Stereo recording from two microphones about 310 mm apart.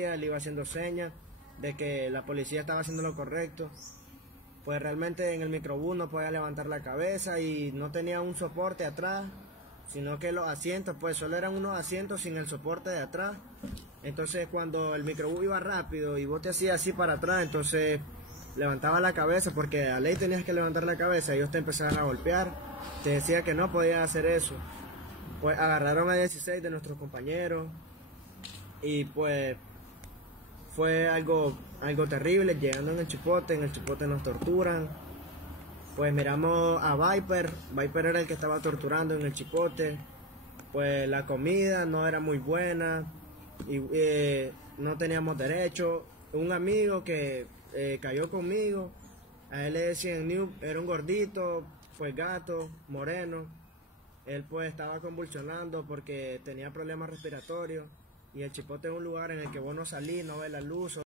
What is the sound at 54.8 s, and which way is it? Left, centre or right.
Speech, right.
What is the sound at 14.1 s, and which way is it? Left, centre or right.
Speech, right.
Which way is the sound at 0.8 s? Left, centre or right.
Right.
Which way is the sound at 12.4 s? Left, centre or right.
Right.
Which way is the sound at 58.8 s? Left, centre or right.
Right.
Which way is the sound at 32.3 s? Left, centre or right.
Right.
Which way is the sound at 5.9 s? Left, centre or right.
Right.